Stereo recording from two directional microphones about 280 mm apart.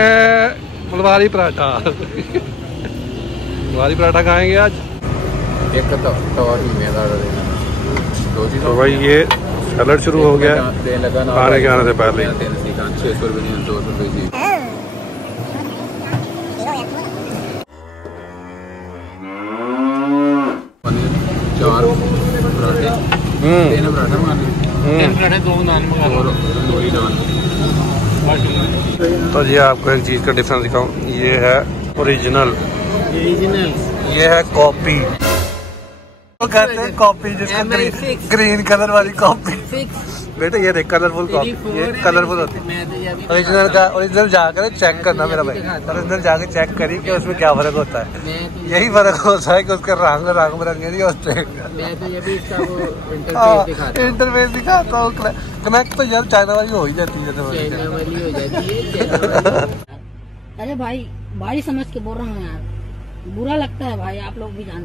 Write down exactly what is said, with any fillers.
मलवारी पराठा मलवारी पराठा खाएंगे आज। एक तो तो भाई ये सैलड शुरू हो गया खाने के आने से पहले। छः सौ रुपये दो सौ रुपये जी। पनीर चार पराठे तीन पराठे मारने तीन पराठे दो नान और तंदूरी नान। तो जी आपको एक चीज़ का डिफरेंस दिखाऊं, ये है ओरिजिनल, ये है कॉपी। वो कहते हैं कॉपी जिसको ग्रीन कलर वाली कॉपी। बेटा ये देख कलरफुल कॉपी, ये कलरफुल होती है। ओरिजिनल का ओरिजिनल जाकर चेक करना मेरा भाई, ओरिजिनल जाकर चेक करी कि उसमें क्या फर्क होता है। यही फर्क होता है कि उसका रंग रंग बिरंगे नहीं होते। इंटरफेस दिखाता हूँ, कनेक्ट तो यार चाइना वाली हो ही जाती है। अरे भाई भाई समझ के बोल रहा हूँ यार, बुरा लगता है भाई, आप लोग भी जानते हैं।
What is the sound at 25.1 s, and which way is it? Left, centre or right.
Speech, left.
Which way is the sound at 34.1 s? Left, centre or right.
Centre.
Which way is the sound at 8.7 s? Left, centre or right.
Centre.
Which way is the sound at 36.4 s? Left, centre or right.
Centre.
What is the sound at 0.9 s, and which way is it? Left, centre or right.
Speech, centre.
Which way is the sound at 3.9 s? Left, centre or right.
Centre.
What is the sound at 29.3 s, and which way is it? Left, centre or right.
Speech, centre.